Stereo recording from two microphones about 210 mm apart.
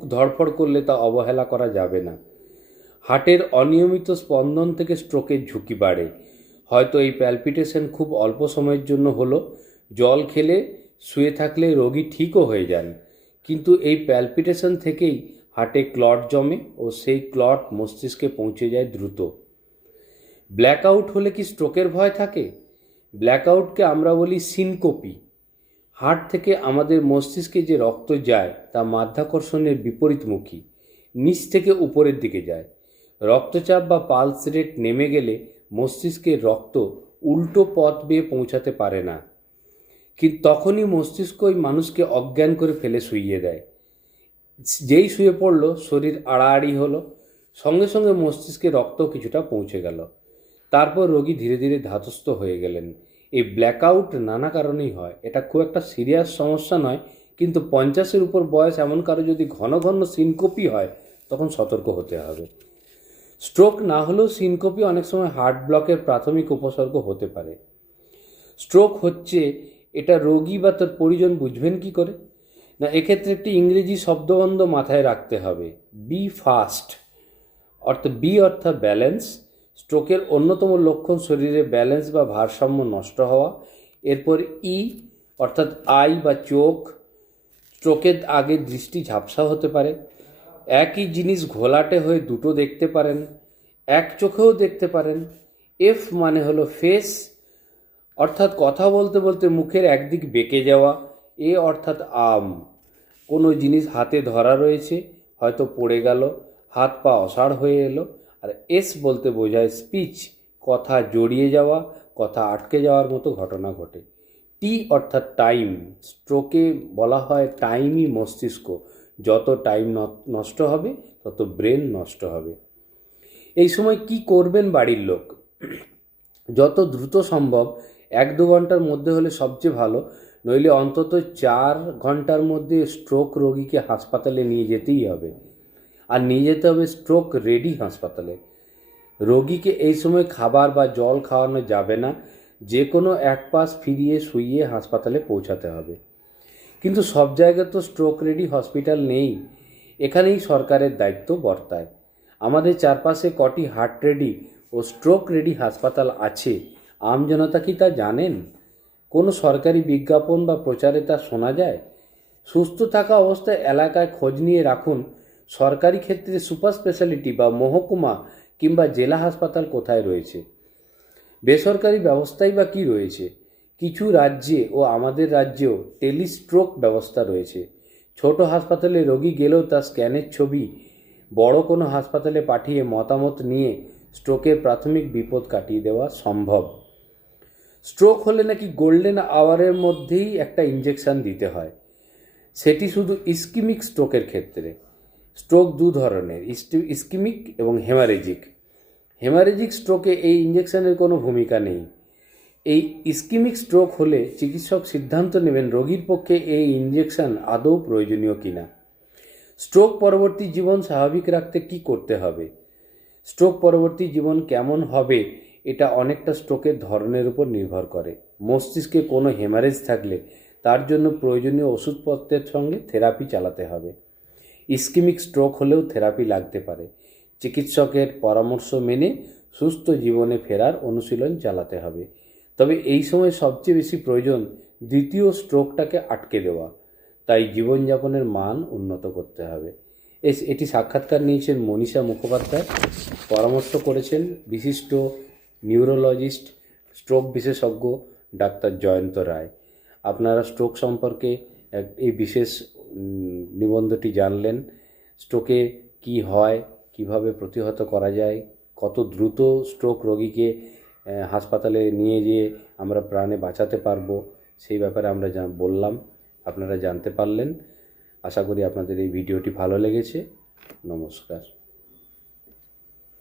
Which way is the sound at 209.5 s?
15° left (ahead or behind).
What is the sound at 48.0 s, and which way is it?
Speech, 15° left (ahead or behind).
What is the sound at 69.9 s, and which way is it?
Speech, 30° right (ahead or behind).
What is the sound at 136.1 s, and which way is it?
Speech, 15° left (ahead or behind).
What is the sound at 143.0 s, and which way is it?
Speech, 15° left (ahead or behind).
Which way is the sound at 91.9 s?
15° left (ahead or behind).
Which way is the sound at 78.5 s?
15° left (ahead or behind).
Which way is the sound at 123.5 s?
15° left (ahead or behind).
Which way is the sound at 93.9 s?
15° left (ahead or behind).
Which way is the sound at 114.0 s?
30° right (ahead or behind).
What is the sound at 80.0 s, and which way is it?
Speech, 15° left (ahead or behind).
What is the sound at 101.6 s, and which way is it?
Speech, 15° left (ahead or behind).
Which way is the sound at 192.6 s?
15° left (ahead or behind).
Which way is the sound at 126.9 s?
15° left (ahead or behind).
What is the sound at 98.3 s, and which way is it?
Speech, 15° left (ahead or behind).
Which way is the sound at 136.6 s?
15° left (ahead or behind).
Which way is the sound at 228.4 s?
15° left (ahead or behind).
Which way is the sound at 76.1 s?
15° left (ahead or behind).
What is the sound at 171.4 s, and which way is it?
Speech, 15° left (ahead or behind).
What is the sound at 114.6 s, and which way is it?
Speech, 15° left (ahead or behind).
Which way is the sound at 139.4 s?
15° left (ahead or behind).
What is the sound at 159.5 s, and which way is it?
Speech, 15° left (ahead or behind).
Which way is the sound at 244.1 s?
15° left (ahead or behind).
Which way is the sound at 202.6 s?
15° left (ahead or behind).